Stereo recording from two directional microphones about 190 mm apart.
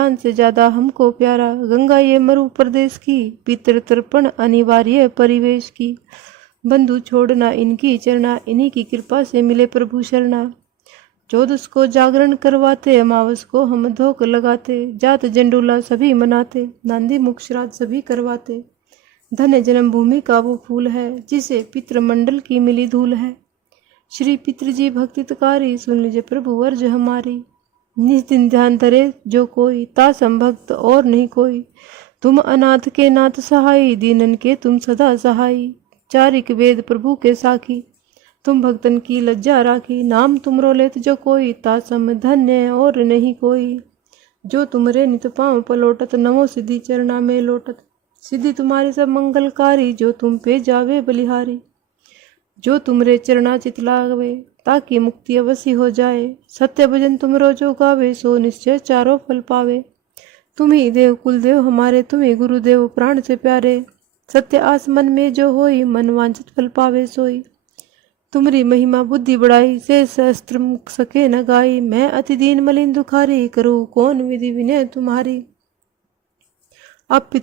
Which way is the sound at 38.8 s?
60° right (ahead or behind).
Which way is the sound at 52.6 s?
60° right (ahead or behind).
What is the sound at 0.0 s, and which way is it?
Speech, 60° right (ahead or behind).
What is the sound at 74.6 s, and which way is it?
Speech, 55° right (ahead or behind).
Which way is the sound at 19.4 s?
60° right (ahead or behind).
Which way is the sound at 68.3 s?
55° right (ahead or behind).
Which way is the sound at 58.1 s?
60° right (ahead or behind).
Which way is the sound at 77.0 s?
65° right (ahead or behind).